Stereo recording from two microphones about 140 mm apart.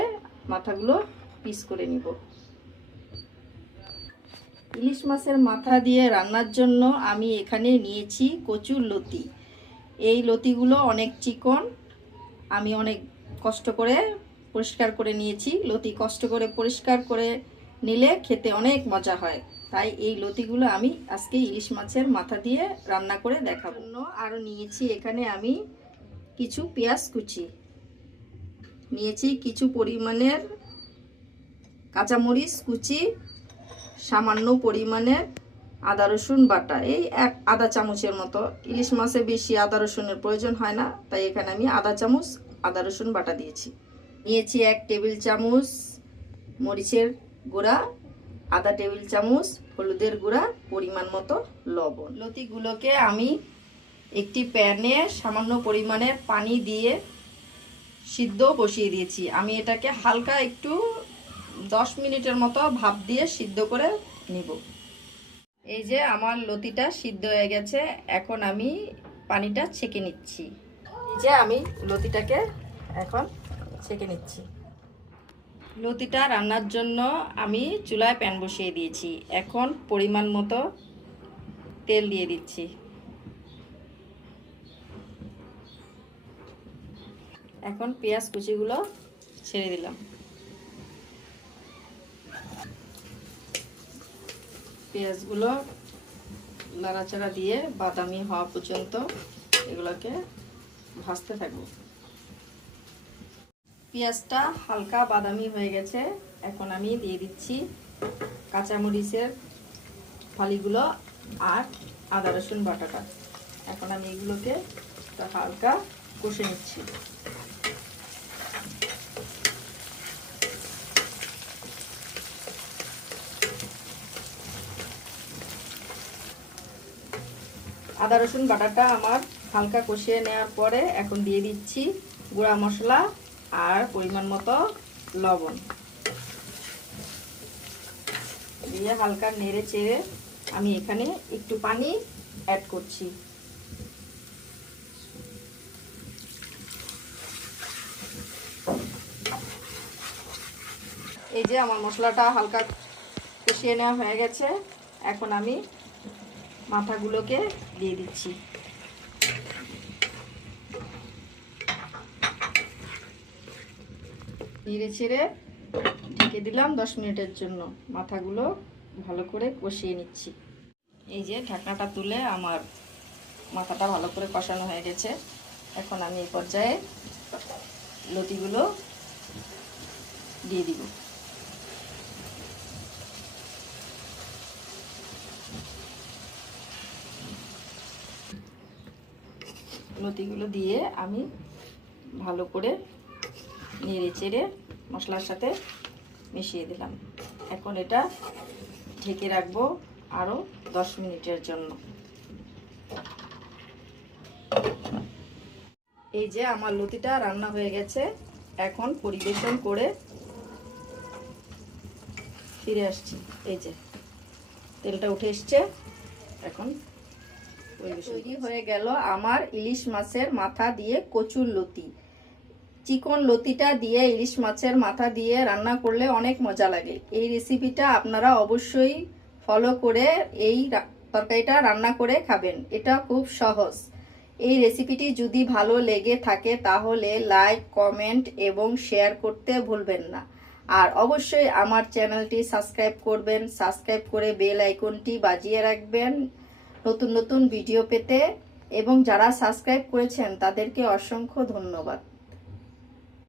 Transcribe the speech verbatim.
মাথাগুলো পিস করে নিব। ইলিশ মাছের মাথা দিয়ে রান্নার জন্য আমি এখানে নিয়েছি কচুর লতি। এই লতিগুলো অনেক চিকন, আমি অনেক কষ্ট করে পরিষ্কার করে নিয়েছি। লতি কষ্ট করে পরিষ্কার করে নিলে খেতে অনেক মজা হয়, তাই এই লতিগুলো আমি আজকে ইলিশ মাছের মাথা দিয়ে রান্না করে দেখাবো। আরও নিয়েছি এখানে আমি কিছু পেঁয়াজ কুচি নিয়েছি, কিছু পরিমাণের কাঁচামরিচ কুচি, সামান্য পরিমাণের আদা রসুন বাটা, এই এক আধা চামচের মতো। ইলিশ মাছে বেশি আদা রসুনের প্রয়োজন হয় না, তাই এখানে আমি আধা চামচ আদা রসুন বাটা দিয়েছি। নিয়েছি এক টেবিল চামচ মরিচের গুঁড়া, আধা টেবিল চামচ হলুদের গুঁড়া, পরিমাণ মতো লবণ। লতিগুলোকে আমি একটি প্যানে সামান্য পরিমাণের পানি দিয়ে সিদ্ধ বসিয়ে দিয়েছি। আমি এটাকে হালকা একটু দশ মিনিটের মতো ভাপ দিয়ে সিদ্ধ করে নিব। এই যে আমার লতিটা সিদ্ধ হয়ে গেছে, এখন আমি পানিটা ছেঁকে নিচ্ছি। এই যে আমি লতিটাকে এখন ছেঁকে নিচ্ছি। লতিটা রান্নার জন্য আমি চুলায় প্যান বসিয়ে দিয়েছি। এখন পরিমাণ মতো তেল দিয়ে দিচ্ছি। এখন পেঁয়াজ কুচিগুলো ছেড়ে দিলাম। পেঁয়াজগুলো নাড়াচাড়া দিয়ে বাদামি হওয়া পর্যন্ত এগুলোকে ভাজতে থাকবো। পেঁয়াজটা হালকা বাদামি হয়ে গেছে, এখন আমি দিয়ে দিচ্ছি কাঁচামরিচের ফালিগুলো আর আদা রসুন বাটাটা। এখন আমি এগুলোকে হালকা কষে নিচ্ছি। আদা রসুন বাটাটা আমার হালকা কষিয়ে নেওয়ার পরে এখন দিয়ে দিচ্ছি গুঁড়া মশলা আর পরিমাণ মতো লবণ দিয়ে হালকা নেড়ে চেড়ে আমি এখানে একটু পানি অ্যাড করছি। এই যে আমার মশলাটা হালকা কষিয়ে নেওয়া হয়ে গেছে, এখন আমি মাথাগুলোকে দিয়ে দিচ্ছি। নেড়ে ছেড়ে ঢেকে দিলাম দশ মিনিটের জন্য। মাথাগুলো ভালো করে কষিয়ে নিচ্ছি। এই যে ঢাকনাটা তুলে আমার মাথাটা ভালো করে কষানো হয়ে গেছে। এখন আমি এই পর্যায়ে লতিগুলো দিয়ে দিব। লতিগুলো দিয়ে আমি ভালো করে নেড়ে চেড়ে মশলার সাথে মিশিয়ে দিলাম। এখন এটা ঢেকে রাখবো আরও দশ মিনিটের জন্য। এই যে আমার লতিটা রান্না হয়ে গেছে, এখন পরিবেশন করে ফিরে আসছি। এই যে তেলটা উঠে এসছে, এখন তৈরি হয়ে গেল আমার ইলিশ মাছের মাথা দিয়ে কচুর লতি। চিকন লতিটা দিয়ে ইলিশ মাছের মাথা দিয়ে রান্না করলে অনেক মজা লাগে। এই রেসিপিটা আপনারা অবশ্যই ফলো করে এই তরকারিটা রান্না করে খাবেন, এটা খুব সহজ। এই রেসিপিটি যদি ভালো লেগে থাকে তাহলে লাইক, কমেন্ট এবং শেয়ার করতে ভুলবেন না। আর অবশ্যই আমার চ্যানেলটি সাবস্ক্রাইব করবেন, সাবস্ক্রাইব করে বেল আইকনটি বাজিয়ে রাখবেন নতুন নতুন ভিডিও পেতে। এবং যারা সাবস্ক্রাইব করেছেন তাদেরকে অসংখ্য ধন্যবাদ।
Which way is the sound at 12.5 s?
35° right (ahead or behind).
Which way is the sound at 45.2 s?
25° right (ahead or behind).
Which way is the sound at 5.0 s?
30° right (ahead or behind).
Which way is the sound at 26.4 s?
25° right (ahead or behind).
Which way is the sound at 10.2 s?
40° right (ahead or behind).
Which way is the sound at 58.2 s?
40° right (ahead or behind).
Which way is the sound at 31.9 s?
25° right (ahead or behind).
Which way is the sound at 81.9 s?
35° left (ahead or behind).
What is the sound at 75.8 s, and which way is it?
A woman's voice, 50° left (ahead or behind).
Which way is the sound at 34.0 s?
25° right (ahead or behind).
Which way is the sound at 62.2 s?
35° right (ahead or behind).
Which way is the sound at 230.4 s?
20° right (ahead or behind).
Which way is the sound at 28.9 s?
25° right (ahead or behind).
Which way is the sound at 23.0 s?
35° right (ahead or behind).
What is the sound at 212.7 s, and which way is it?
Speech, 50° right (ahead or behind).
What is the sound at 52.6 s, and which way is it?
Speech, 40° right (ahead or behind).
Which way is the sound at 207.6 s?
50° right (ahead or behind).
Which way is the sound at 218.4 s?
20° right (ahead or behind).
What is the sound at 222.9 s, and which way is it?
A woman's voice, 20° right (ahead or behind).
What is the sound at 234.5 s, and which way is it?
Speech, 20° right (ahead or behind).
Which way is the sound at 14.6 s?
35° right (ahead or behind).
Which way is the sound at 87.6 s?
45° left (ahead or behind).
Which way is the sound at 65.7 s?
75° left (ahead or behind).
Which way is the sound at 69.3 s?
60° left (ahead or behind).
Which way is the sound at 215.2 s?
55° right (ahead or behind).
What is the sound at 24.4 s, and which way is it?
A woman's voice, 25° right (ahead or behind).